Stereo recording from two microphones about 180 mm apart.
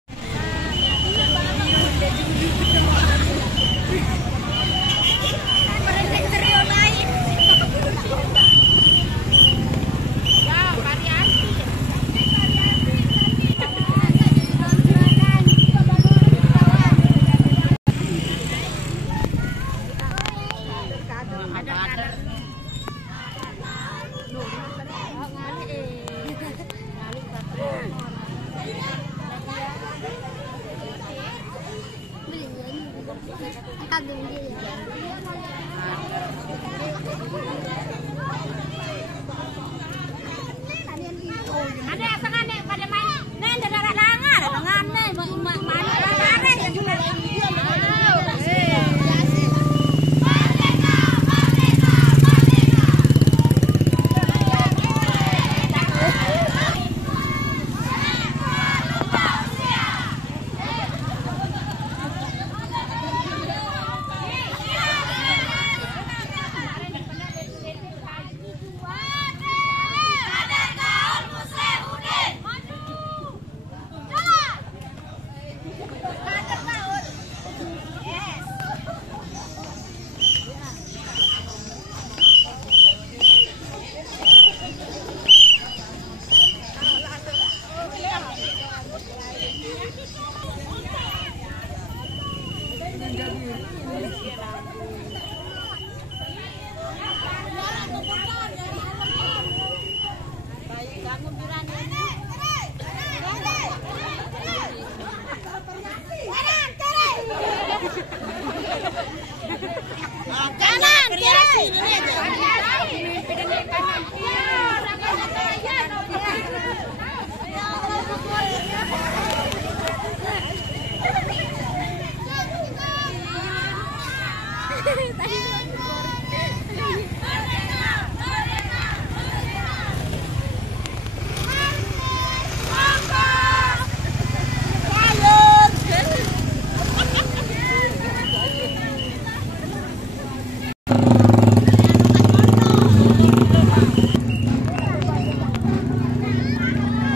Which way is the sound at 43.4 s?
10° left (ahead or behind).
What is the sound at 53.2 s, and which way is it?
Vehicle, 20° left (ahead or behind).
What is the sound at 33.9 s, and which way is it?
Speech, 25° left (ahead or behind).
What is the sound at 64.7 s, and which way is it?
Run, 5° right (ahead or behind).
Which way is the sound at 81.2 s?
15° right (ahead or behind).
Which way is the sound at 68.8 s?
5° right (ahead or behind).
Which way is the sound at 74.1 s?
10° right (ahead or behind).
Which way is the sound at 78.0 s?
5° right (ahead or behind).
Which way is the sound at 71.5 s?
5° right (ahead or behind).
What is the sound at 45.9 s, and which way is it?
Vehicle, 40° right (ahead or behind).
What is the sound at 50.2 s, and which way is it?
Vehicle, 5° right (ahead or behind).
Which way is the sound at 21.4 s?
35° right (ahead or behind).